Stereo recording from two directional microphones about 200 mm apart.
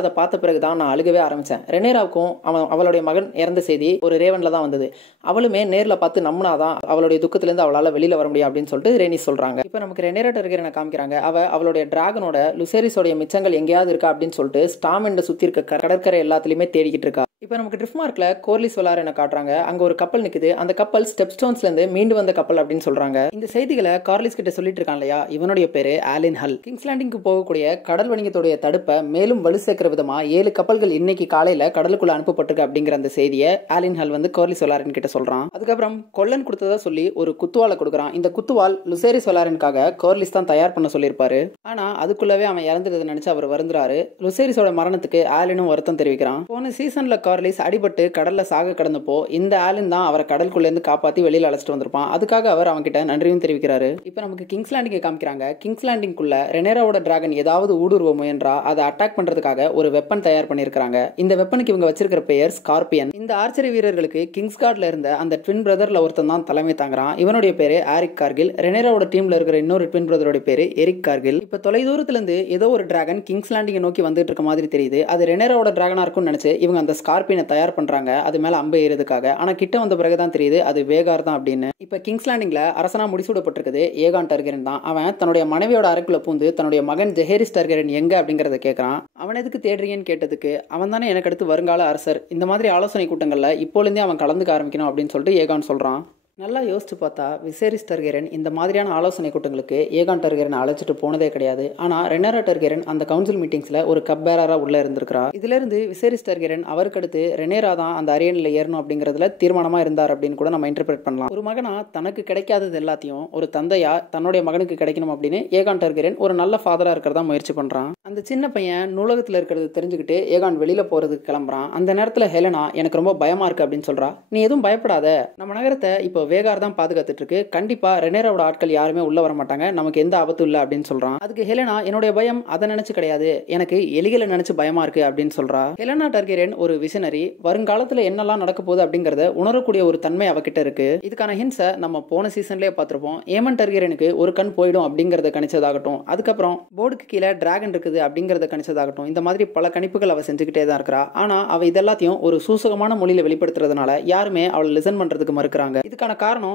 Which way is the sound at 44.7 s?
30° left (ahead or behind).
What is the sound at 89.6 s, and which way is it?
Speech, 35° left (ahead or behind).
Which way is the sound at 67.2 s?
30° left (ahead or behind).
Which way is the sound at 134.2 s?
35° left (ahead or behind).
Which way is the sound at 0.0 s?
30° left (ahead or behind).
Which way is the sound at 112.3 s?
35° left (ahead or behind).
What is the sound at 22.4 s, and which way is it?
Speech, 35° left (ahead or behind).